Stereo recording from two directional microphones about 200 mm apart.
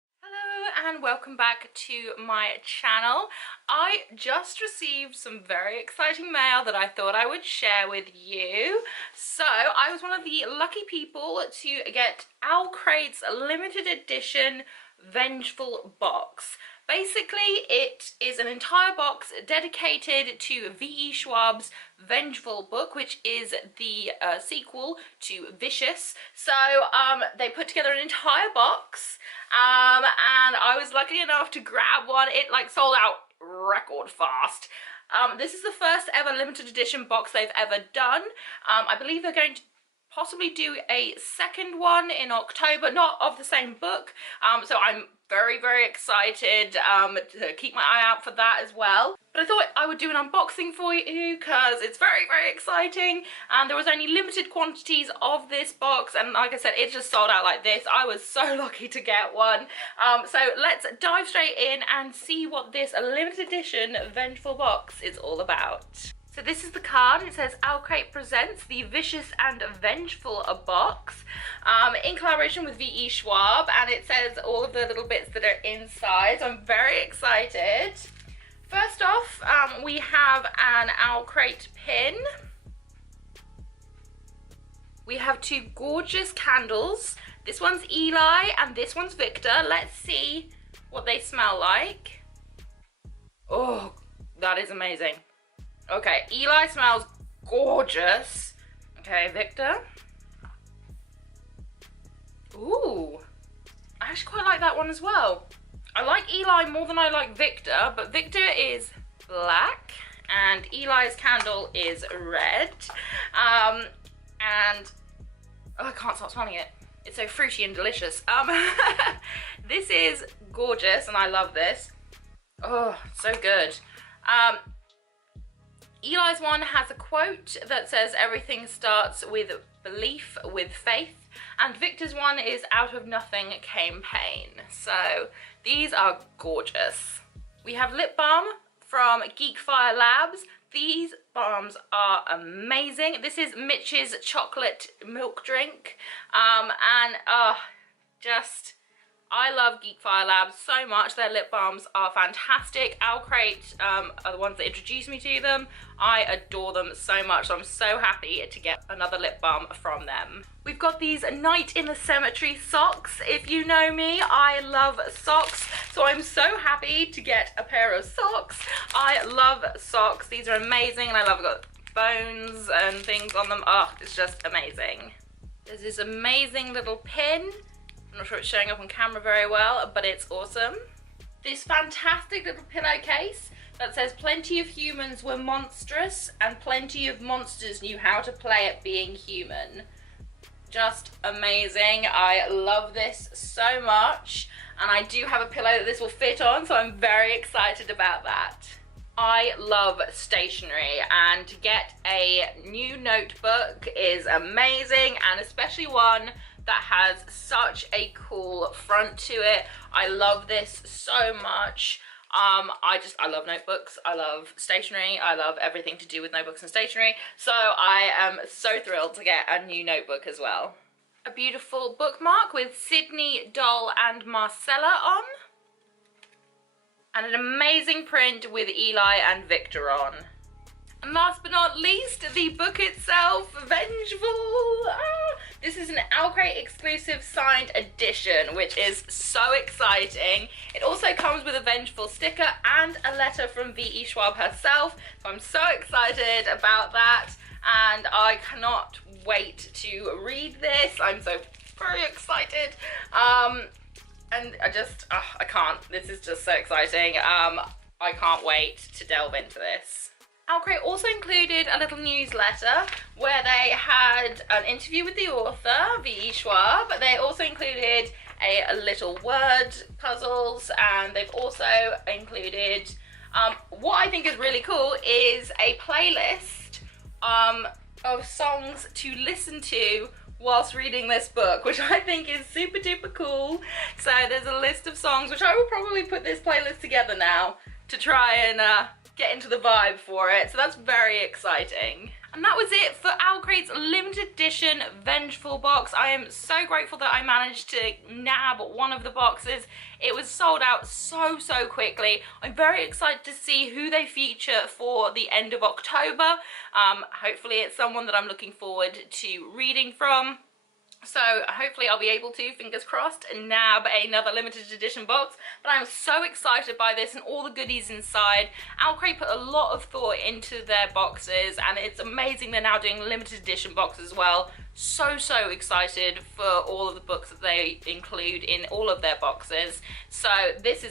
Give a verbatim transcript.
And welcome back to my channel. I just received some very exciting mail that I thought I would share with you. So I was one of the lucky people to get Owl Crate's limited edition Vengeful box. Basically, it is an entire box dedicated to V E Schwab's Vengeful book, which is the uh, sequel to Vicious. So um, they put together an entire box, um, and I was lucky enough to grab one. It like sold out record fast. Um, this is the first ever limited edition box they've ever done. Um, I believe they're going to possibly do a second one in October, not of the same book, um, so I'm very very excited um, to keep my eye out for that as well. But I thought I would do an unboxing for you because it's very very exciting, and there was only limited quantities of this box, and like I said, it just sold out like this. I was so lucky to get one. Um, so let's dive straight in and see what this limited edition Vengeful box is all about. So this is the card. It says Owl Crate presents the Vicious and Vengeful box um, in collaboration with V E Schwab, and it says all of the little bits that are inside, so I'm very excited. First off, um, we have an Owl Crate pin. We have two gorgeous candles. This one's Eli and this one's Victor. Let's see what they smell like. Oh, that is amazing. Okay, Eli smells gorgeous. Okay, Victor. Ooh, I actually quite like that one as well. I like Eli more than I like Victor, but Victor is black and Eli's candle is red. Um, and oh, I can't stop smelling it. It's so fruity and delicious. Um, this is gorgeous and I love this. Oh, so good. Um, Eli's one has a quote that says everything starts with belief, with faith, and Victor's one is out of nothing came pain. So these are gorgeous. We have lip balm from Geekfire Labs. These balms are amazing. This is Mitch's chocolate milk drink, um, and uh, just I love Geekfire Labs so much. Their lip balms are fantastic. Owl Crate um, are the ones that introduced me to them. I adore them so much, so I'm so happy to get another lip balm from them. We've got these Night in the Cemetery socks. If you know me, I love socks, so I'm so happy to get a pair of socks. I love socks. These are amazing, and I love got bones and things on them. Oh, it's just amazing. There's this amazing little pin. I'm not sure it's showing up on camera very well, but it's awesome. this fantastic little pillowcase that says plenty of humans were monstrous and plenty of monsters knew how to play at being human. Just amazing. I love this so much, and I do have a pillow that this will fit on, so I'm very excited about that. I love stationery, and to get a new notebook is amazing, and especially one that has such a cool front to it. I love this so much. Um, I just, I love notebooks, I love stationery, I love everything to do with notebooks and stationery, so I am so thrilled to get a new notebook as well. A beautiful bookmark with Sydney, Doll and Marcella on. And an amazing print with Eli and Victor on. And last but not least, the book itself, Vengeful. Ah, this is an Owlcrate exclusive signed edition, which is so exciting. It also comes with a Vengeful sticker and a letter from V E Schwab herself, so I'm so excited about that, and I cannot wait to read this. I'm so very excited. Um, and I just, oh, I can't. This is just so exciting. Um, I can't wait to delve into this. Owlcrate also included a little newsletter where they had an interview with the author, V E Schwab. They also included a, a little word puzzles, and they've also included, um, what I think is really cool is a playlist um, of songs to listen to whilst reading this book, which I think is super duper cool. So there's a list of songs, which I will probably put this playlist together now to try and uh, get into the vibe for it, so that's very exciting. And that was it for Owlcrate's limited edition Vengeful box. I am so grateful that I managed to nab one of the boxes. It was sold out so, so quickly. I'm very excited to see who they feature for the end of October. Um, hopefully it's someone that I'm looking forward to reading from. So hopefully I'll be able to, fingers crossed, nab another limited edition box. But I'm so excited by this and all the goodies inside. Owlcrate put a lot of thought into their boxes, and it's amazing they're now doing limited edition boxes as well. So, so excited for all of the books that they include in all of their boxes. So this is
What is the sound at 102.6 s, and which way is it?
Speech, 30° left (ahead or behind).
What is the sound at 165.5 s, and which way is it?
A woman's voice, 5° left (ahead or behind).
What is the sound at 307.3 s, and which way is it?
A woman's voice, 5° left (ahead or behind).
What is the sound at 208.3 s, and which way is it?
Speech, 30° left (ahead or behind).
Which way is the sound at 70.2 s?
25° left (ahead or behind).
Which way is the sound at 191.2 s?
5° left (ahead or behind).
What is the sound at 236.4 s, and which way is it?
A woman's voice, 5° left (ahead or behind).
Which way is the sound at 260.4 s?
5° left (ahead or behind).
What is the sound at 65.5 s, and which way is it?
A woman's voice, 5° left (ahead or behind).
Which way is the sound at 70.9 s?
5° left (ahead or behind).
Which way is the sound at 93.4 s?
5° left (ahead or behind).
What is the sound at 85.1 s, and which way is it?
A woman's voice, 5° left (ahead or behind).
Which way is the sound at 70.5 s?
5° left (ahead or behind).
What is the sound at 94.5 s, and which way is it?
A woman's voice, 5° left (ahead or behind).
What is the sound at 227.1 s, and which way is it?
A woman's voice, 5° left (ahead or behind).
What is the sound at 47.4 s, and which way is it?
A woman's voice, 5° left (ahead or behind).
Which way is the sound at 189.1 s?
5° left (ahead or behind).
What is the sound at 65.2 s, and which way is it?
Speech, 30° left (ahead or behind).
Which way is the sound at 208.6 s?
10° left (ahead or behind).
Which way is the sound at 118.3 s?
5° left (ahead or behind).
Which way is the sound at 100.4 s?
5° left (ahead or behind).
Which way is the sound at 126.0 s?
5° left (ahead or behind).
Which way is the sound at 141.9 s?
5° left (ahead or behind).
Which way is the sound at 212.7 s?
5° left (ahead or behind).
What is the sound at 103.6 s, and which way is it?
A woman's voice, 5° left (ahead or behind).